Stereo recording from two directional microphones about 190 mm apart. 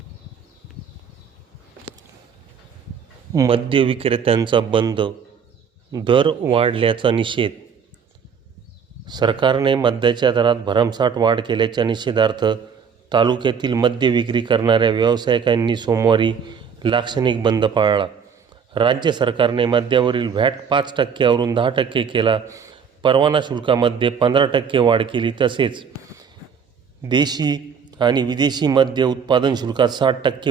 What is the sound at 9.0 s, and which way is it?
Speech, 25° right (ahead or behind).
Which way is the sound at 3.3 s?
25° right (ahead or behind).